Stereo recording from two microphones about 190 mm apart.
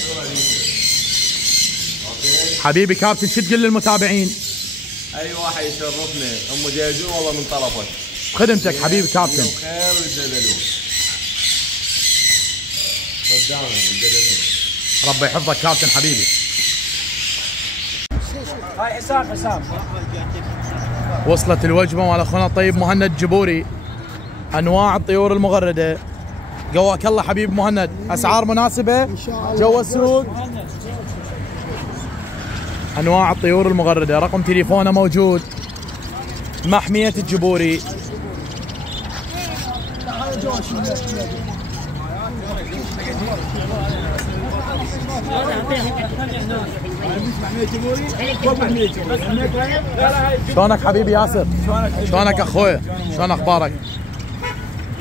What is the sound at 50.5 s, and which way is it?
Speech, 10° left (ahead or behind).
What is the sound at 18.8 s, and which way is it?
Speech, 15° left (ahead or behind).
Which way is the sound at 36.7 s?
Centre (ahead or behind).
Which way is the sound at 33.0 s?
5° left (ahead or behind).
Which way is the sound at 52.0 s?
Centre (ahead or behind).